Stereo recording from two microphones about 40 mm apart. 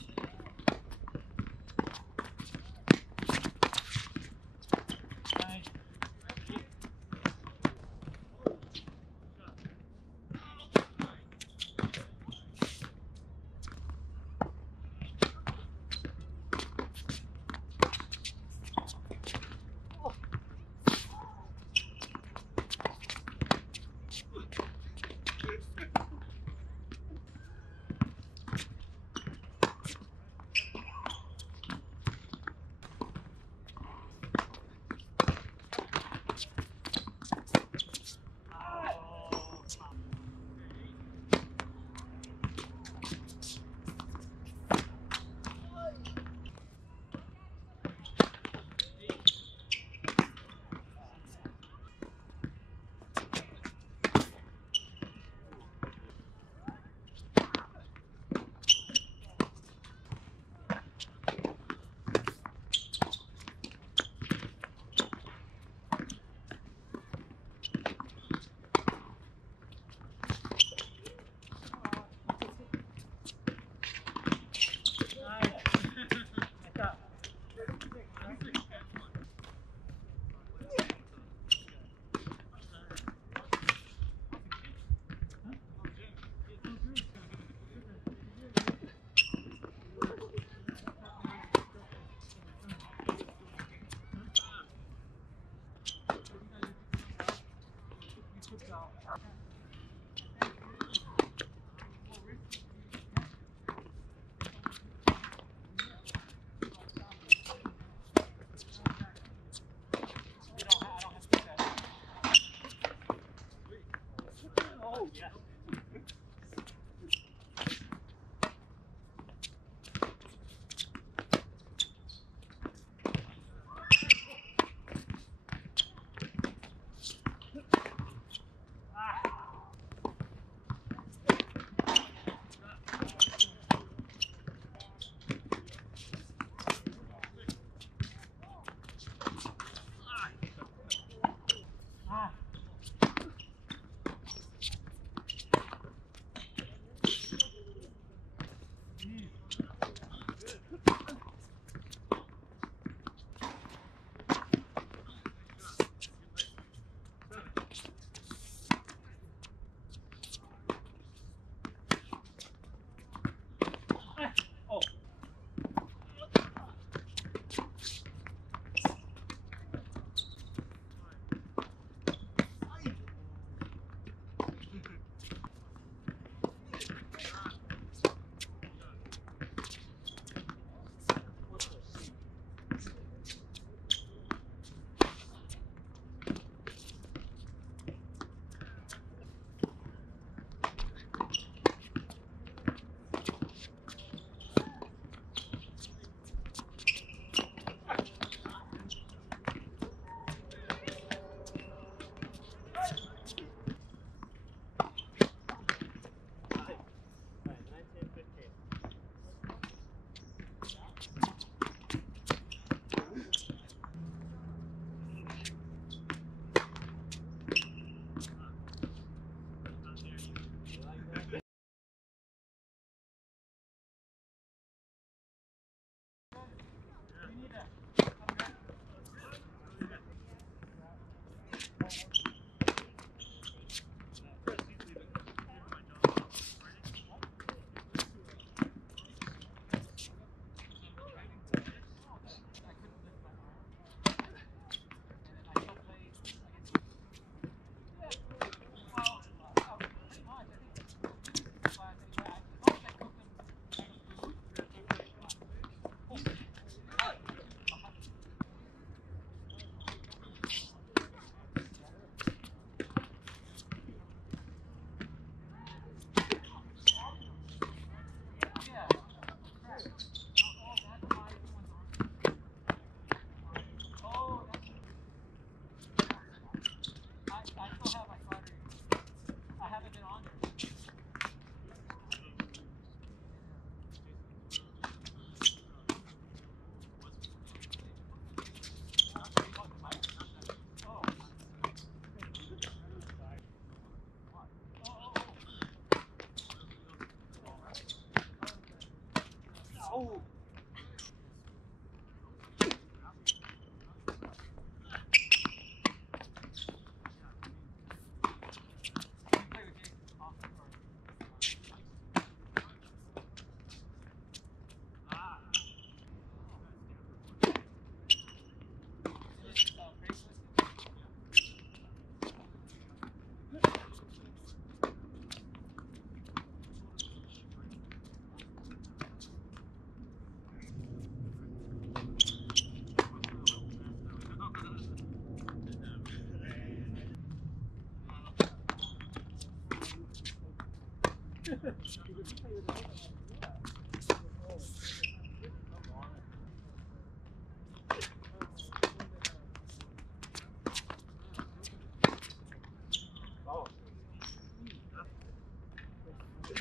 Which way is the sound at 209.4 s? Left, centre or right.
Left.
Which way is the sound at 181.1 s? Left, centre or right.
Centre.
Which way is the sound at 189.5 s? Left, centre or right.
Left.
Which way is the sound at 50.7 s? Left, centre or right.
Left.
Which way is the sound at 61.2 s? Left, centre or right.
Left.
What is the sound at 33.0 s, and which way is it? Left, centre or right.
Fireworks, left.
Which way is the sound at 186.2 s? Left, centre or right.
Centre.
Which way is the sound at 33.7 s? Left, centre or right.
Left.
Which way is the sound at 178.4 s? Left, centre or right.
Centre.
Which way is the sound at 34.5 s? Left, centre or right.
Left.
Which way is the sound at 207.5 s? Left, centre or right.
Left.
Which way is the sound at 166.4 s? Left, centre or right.
Left.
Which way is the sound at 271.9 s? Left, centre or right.
Left.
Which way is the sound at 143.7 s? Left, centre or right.
Left.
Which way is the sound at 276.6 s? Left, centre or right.
Centre.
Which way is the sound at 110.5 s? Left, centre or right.
Centre.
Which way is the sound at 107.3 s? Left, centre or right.
Centre.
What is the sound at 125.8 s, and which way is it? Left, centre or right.
Tap, left.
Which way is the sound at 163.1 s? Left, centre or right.
Left.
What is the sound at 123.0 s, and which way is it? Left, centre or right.
Fireworks, centre.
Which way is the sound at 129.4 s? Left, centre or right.
Left.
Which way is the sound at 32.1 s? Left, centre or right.
Left.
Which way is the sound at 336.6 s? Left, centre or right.
Centre.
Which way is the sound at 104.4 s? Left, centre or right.
Left.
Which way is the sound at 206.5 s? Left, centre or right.
Left.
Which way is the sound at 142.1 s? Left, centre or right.
Left.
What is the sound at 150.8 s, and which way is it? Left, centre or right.
Whip, centre.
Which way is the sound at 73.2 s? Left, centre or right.
Left.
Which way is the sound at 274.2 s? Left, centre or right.
Left.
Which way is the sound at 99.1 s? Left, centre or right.
Left.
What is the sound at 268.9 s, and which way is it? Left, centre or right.
Basketball bounce, left.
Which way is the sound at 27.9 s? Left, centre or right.
Left.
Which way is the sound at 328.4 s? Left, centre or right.
Left.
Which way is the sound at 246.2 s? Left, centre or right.
Left.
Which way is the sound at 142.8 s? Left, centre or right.
Left.